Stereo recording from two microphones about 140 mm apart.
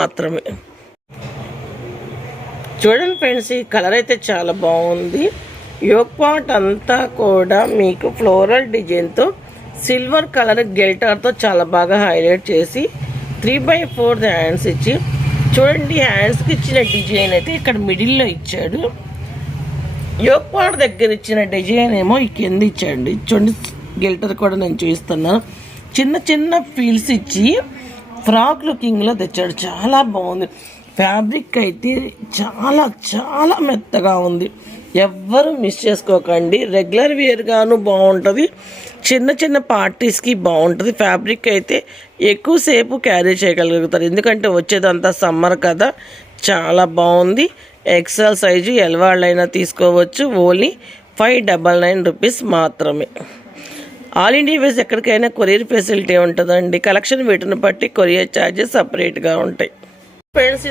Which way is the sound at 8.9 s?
15° left (ahead or behind).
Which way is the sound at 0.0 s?
Centre (ahead or behind).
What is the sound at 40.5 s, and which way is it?
Speech, centre (ahead or behind).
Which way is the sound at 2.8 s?
10° left (ahead or behind).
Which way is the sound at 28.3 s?
10° left (ahead or behind).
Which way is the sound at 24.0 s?
Centre (ahead or behind).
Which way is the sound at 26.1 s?
5° right (ahead or behind).